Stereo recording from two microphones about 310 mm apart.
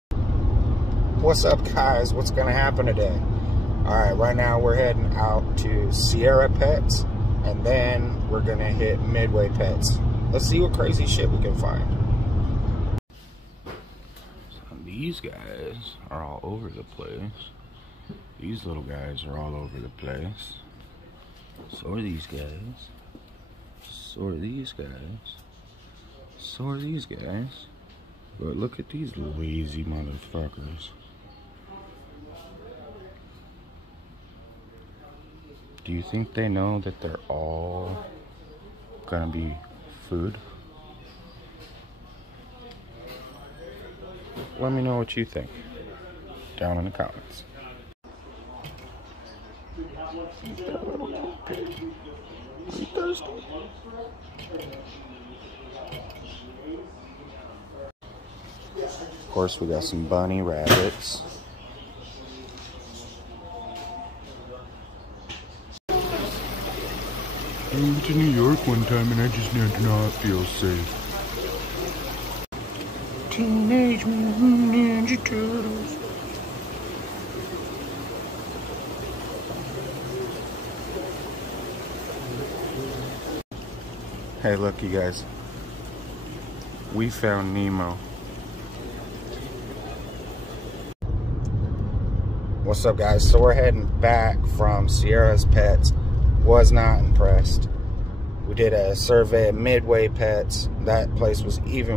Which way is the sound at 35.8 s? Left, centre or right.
Centre.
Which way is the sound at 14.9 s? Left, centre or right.
Centre.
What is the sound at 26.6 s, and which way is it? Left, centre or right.
Speech, centre.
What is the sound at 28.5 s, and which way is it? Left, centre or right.
Speech, centre.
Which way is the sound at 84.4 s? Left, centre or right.
Right.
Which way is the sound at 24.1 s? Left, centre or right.
Centre.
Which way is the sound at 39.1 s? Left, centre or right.
Centre.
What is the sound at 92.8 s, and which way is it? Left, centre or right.
Speech, centre.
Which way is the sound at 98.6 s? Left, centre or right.
Centre.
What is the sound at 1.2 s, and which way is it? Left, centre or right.
Speech, centre.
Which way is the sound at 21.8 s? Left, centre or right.
Centre.